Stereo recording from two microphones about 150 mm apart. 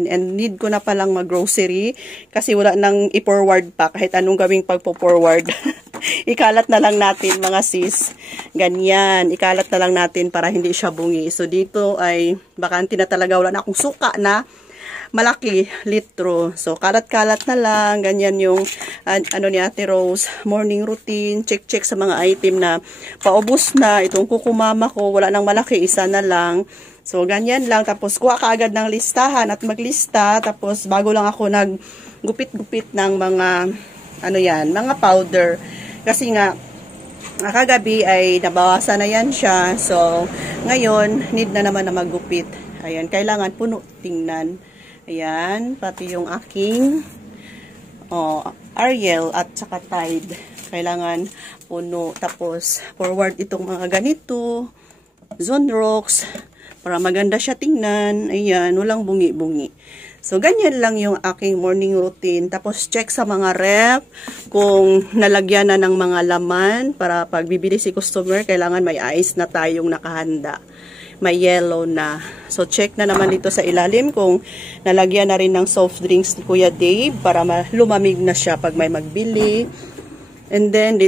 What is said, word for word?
And need ko na palang mag-grocery kasi wala nang i-forward pa kahit anong gawing pagpo-forward. Ikalat na lang natin mga sis. Ganyan. Ikalat na lang natin para hindi siya bungi. So dito ay bakante na talaga. Wala na akong suka na malaki litro. So kalat-kalat na lang. Ganyan yung uh, ano ni Ate Rose. Morning routine. Check-check sa mga item na paubos na. Itong kukumama ko. Wala nang malaki. Isa na lang. So, ganyan lang. Tapos, kuha ka agad ng listahan at maglista. Tapos, bago lang ako naggupit-gupit ng mga, ano yan, mga powder. Kasi nga, kagabi ay nabawasan na yan siya. So, ngayon, need na naman na maggupit. Ayan, kailangan puno tingnan. Ayan, pati yung aking oh, Ariel at saka Tide. Kailangan puno. Tapos, forward itong mga ganito. Zonrox. Para maganda siya tingnan. Ayan, walang bungi-bungi. So, ganyan lang yung aking morning routine. Tapos, check sa mga ref kung nalagyan na ng mga laman para pag bibili si customer, kailangan may ice na tayong nakahanda. May yellow na. So, check na naman dito sa ilalim kung nalagyan na rin ng soft drinks ni Kuya Dave para lumamig na siya pag may magbili. And then,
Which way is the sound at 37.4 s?
15° right (ahead or behind).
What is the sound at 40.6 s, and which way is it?
Speech, 15° right (ahead or behind).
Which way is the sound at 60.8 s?
15° right (ahead or behind).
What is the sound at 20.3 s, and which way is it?
A woman's voice, 10° right (ahead or behind).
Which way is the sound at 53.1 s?
10° right (ahead or behind).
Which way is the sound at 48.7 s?
10° right (ahead or behind).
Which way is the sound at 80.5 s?
15° right (ahead or behind).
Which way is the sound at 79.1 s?
30° right (ahead or behind).